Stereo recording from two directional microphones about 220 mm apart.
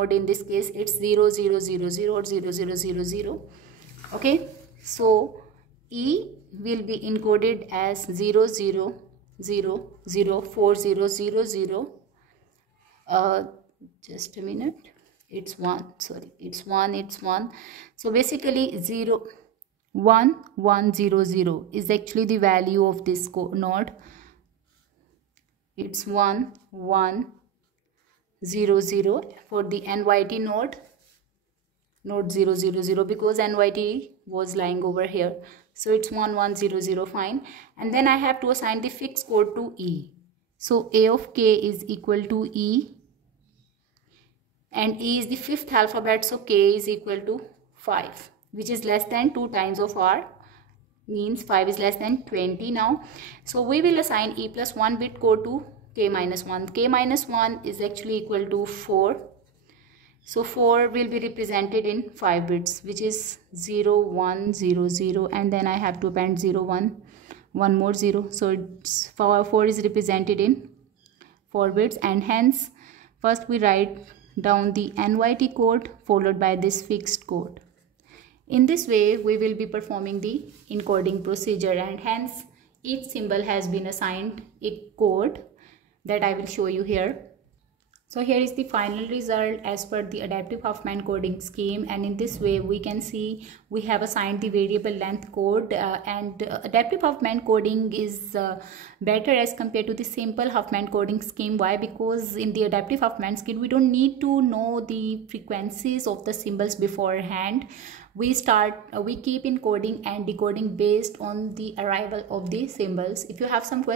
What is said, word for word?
In this case it's zero zero zero zero or zero zero zero zero. Okay, so E will be encoded as zero zero zero zero four zero zero zero. Uh, just a minute. It's one. Sorry, it's one. It's one. So basically zero one one zero zero is actually the value of this node. It's one one zero zero for the N Y T node, node zero zero zero, because N Y T was lying over here. So it's one one zero zero, fine. And then I have to assign the fixed code to E. So A of K is equal to E, and E is the fifth alphabet, so K is equal to five, which is less than two times of R, means five is less than twenty now. So we will assign E plus one bit code to K minus one. K minus one is actually equal to four. So four will be represented in five bits, which is zero one zero zero, and then I have to append zero one, one more zero. So it's four, four is represented in four bits, and hence first we write down the N Y T code followed by this fixed code. In this way we will be performing the encoding procedure, and hence each symbol has been assigned a code that I will show you here. So here is the final result as per the adaptive Huffman coding scheme, and in this way we can see we have assigned the variable length code, uh, and uh, adaptive Huffman coding is uh, better as compared to the simple Huffman coding scheme. Why? Because in the adaptive Huffman scheme we don't need to know the frequencies of the symbols beforehand. We start uh, we keep encoding and decoding based on the arrival of the symbols. If you have some questions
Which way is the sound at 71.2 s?
40° right (ahead or behind).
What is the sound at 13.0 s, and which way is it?
A woman's voice, 30° right (ahead or behind).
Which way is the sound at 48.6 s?
40° right (ahead or behind).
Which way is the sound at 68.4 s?
35° right (ahead or behind).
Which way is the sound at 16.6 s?
40° right (ahead or behind).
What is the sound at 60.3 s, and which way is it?
A woman's voice, 40° right (ahead or behind).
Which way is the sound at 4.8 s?
35° right (ahead or behind).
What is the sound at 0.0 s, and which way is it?
A woman's voice, 35° right (ahead or behind).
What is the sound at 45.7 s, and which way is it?
A woman's voice, 40° right (ahead or behind).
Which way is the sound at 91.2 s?
35° right (ahead or behind).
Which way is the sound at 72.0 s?
40° right (ahead or behind).